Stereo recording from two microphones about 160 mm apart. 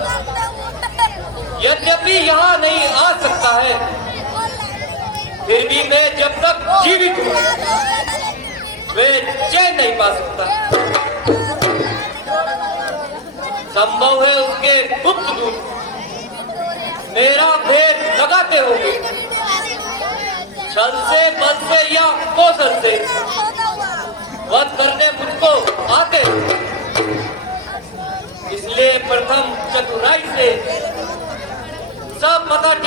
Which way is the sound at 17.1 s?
35° left (ahead or behind).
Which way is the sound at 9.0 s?
30° left (ahead or behind).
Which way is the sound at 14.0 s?
30° left (ahead or behind).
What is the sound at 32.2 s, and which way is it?
Speech, 35° left (ahead or behind).